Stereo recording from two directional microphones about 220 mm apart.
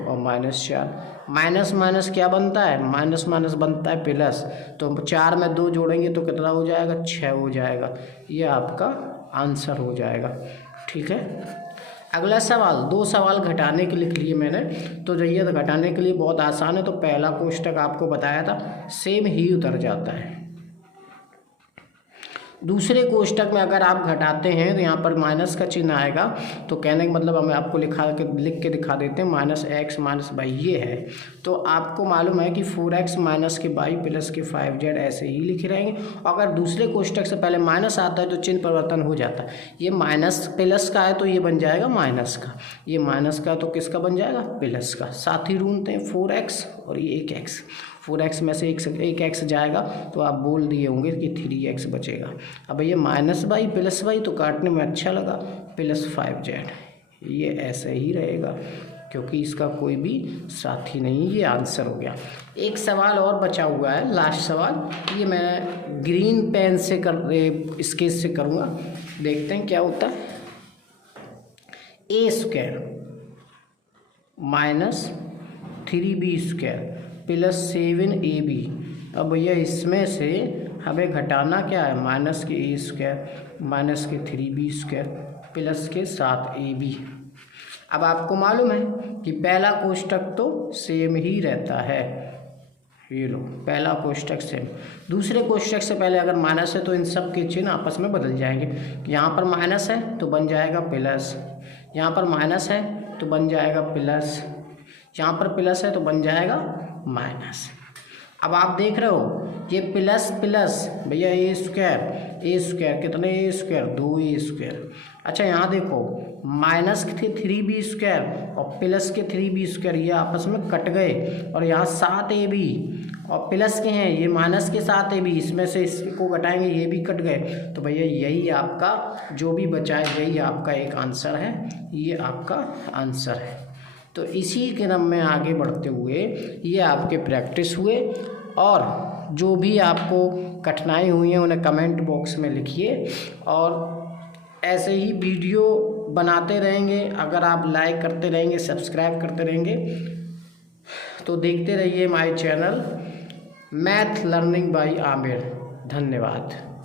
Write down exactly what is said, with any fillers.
और माइनस चार, minus minus क्या बनता है, माइनस माइनस बनता है प्लस, तो चार में दो जोड़ेंगे तो कितना हो जाएगा, छः हो जाएगा। ये आपका आंसर हो जाएगा। ठीक है, अगला सवाल, दो सवाल घटाने के लिख लिए मैंने, तो जो ये घटाने के लिए बहुत आसान है। तो पहला कोष्टक आपको बताया था सेम ही उतर जाता है। दूसरे कोष्टक में अगर आप घटाते हैं तो यहाँ पर माइनस का चिन्ह आएगा, तो कहने का मतलब हमें आपको लिखा के लिख के दिखा देते हैं, माइनस एक्स माइनस वाई ये है। तो आपको मालूम है कि फोर एक्स माइनस के वाई प्लस के फाइव जेड ऐसे ही लिखे रहेंगे। अगर दूसरे कोष्टक से पहले माइनस आता है तो चिन्ह परिवर्तन हो जाता है। ये माइनस प्लस का है तो ये बन जाएगा माइनस का, ये माइनस का तो किसका बन जाएगा, प्लस का। साथ ही ढूंढते हैं फोर एक्स और ये एक एक्स, फोर एक्स में से एक एक एक्स जाएगा तो आप बोल दिए होंगे कि थ्री एक्स बचेगा। अब ये माइनस वाई प्लस वाई तो काटने में अच्छा लगा, प्लस फाइव जेड, ये ऐसे ही रहेगा क्योंकि इसका कोई भी साथी नहीं। ये आंसर हो गया। एक सवाल और बचा हुआ है, लास्ट सवाल, ये मैं ग्रीन पेन से कर स्केच से करूँगा, देखते हैं क्या होता है। ए square minus three B square plus seven A B. अब भैया इसमें से हमें घटाना क्या है, माइनस के ए स्क्वायर माइनस के थ्री बी स्क्वायर प्लस के सात ए बी। अब आपको मालूम है कि पहला कोष्टक तो सेम ही रहता है, ये लो पहला कोष्टक सेम। दूसरे कोष्टक से पहले अगर माइनस है तो इन सब के चिन्ह आपस में बदल जाएंगे। यहाँ पर माइनस है तो बन जाएगा प्लस, यहाँ पर माइनस है तो बन जाएगा प्लस, यहाँ पर प्लस है तो बन जाएगा माइनस। अब आप देख रहे हो ये प्लस प्लस भैया ए स्क्वायर ए स्क्वायर कितने ए स्क्वायर, दो ए स्क्वायर। अच्छा यहाँ देखो माइनस के थ्री बी स्क्वायर और प्लस के थ्री बी स्क्वायर ये आपस में कट गए, और यहाँ सात ए बी और प्लस के हैं, ये माइनस के साथ ए बी, इसमें से इसको घटाएंगे ये भी कट गए। तो भैया यही आपका जो भी बचा है यही आपका एक आंसर है, ये आपका आंसर है। तो इसी क्रम में आगे बढ़ते हुए ये आपके प्रैक्टिस हुए, और जो भी आपको कठिनाई हुई है उन्हें कमेंट बॉक्स में लिखिए, और ऐसे ही वीडियो बनाते रहेंगे। अगर आप लाइक करते रहेंगे, सब्सक्राइब करते रहेंगे तो देखते रहिए my channel math learning by Aamir. धन्यवाद।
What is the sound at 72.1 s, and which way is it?
Speech, 55° left (ahead or behind).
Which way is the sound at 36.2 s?
50° left (ahead or behind).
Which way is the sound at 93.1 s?
55° left (ahead or behind).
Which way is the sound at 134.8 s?
55° left (ahead or behind).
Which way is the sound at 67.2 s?
50° left (ahead or behind).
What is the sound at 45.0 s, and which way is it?
Speech, 55° left (ahead or behind).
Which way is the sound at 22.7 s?
50° left (ahead or behind).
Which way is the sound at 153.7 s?
45° left (ahead or behind).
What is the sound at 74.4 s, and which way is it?
Speech, 55° left (ahead or behind).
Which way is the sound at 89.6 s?
55° left (ahead or behind).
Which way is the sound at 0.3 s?
50° left (ahead or behind).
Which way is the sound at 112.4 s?
55° left (ahead or behind).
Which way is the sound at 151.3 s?
50° left (ahead or behind).